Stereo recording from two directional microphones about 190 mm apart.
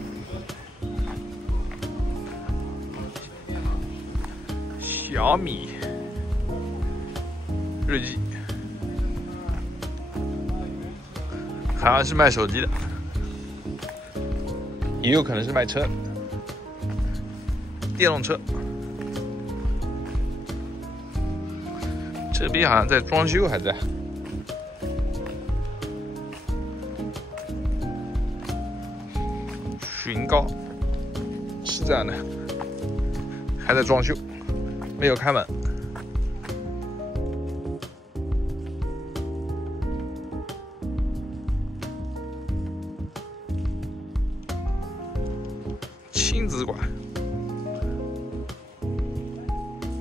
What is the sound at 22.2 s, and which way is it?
Speech, 15° right (ahead or behind).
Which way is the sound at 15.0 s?
20° right (ahead or behind).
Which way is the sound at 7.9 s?
10° right (ahead or behind).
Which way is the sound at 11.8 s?
15° right (ahead or behind).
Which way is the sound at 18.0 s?
15° right (ahead or behind).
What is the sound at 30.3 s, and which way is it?
Speech, 15° right (ahead or behind).